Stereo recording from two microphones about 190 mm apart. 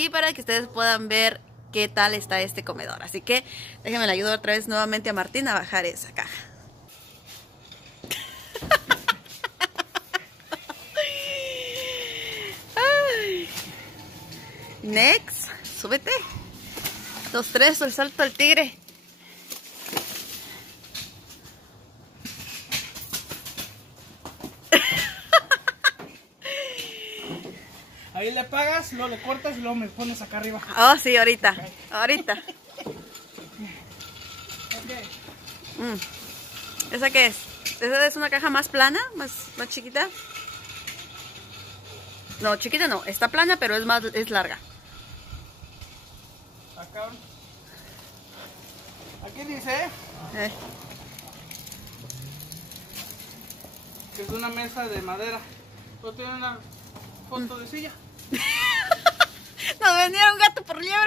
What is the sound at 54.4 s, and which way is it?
Speech, 10° right (ahead or behind).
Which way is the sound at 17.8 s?
10° right (ahead or behind).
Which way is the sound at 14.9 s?
15° right (ahead or behind).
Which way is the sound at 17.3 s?
20° right (ahead or behind).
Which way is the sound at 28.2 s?
35° right (ahead or behind).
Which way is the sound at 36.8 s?
10° right (ahead or behind).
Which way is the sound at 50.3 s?
15° right (ahead or behind).